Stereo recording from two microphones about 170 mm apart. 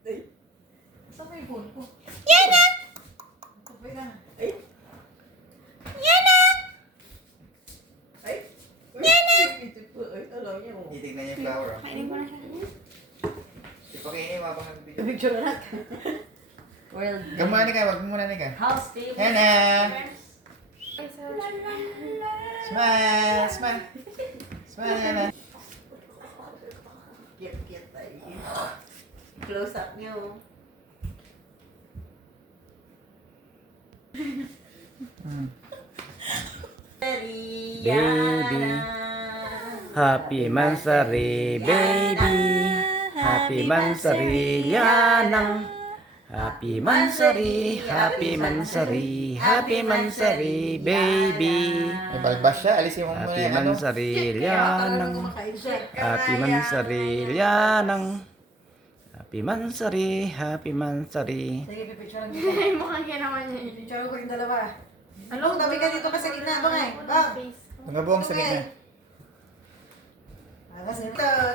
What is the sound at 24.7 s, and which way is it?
Speech, 45° right (ahead or behind).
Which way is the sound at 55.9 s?
Centre (ahead or behind).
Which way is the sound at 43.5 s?
Centre (ahead or behind).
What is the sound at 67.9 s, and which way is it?
Speech, 50° right (ahead or behind).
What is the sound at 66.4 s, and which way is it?
A woman's voice, 50° left (ahead or behind).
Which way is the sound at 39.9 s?
Centre (ahead or behind).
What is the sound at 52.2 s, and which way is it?
Speech, 45° right (ahead or behind).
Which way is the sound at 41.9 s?
35° right (ahead or behind).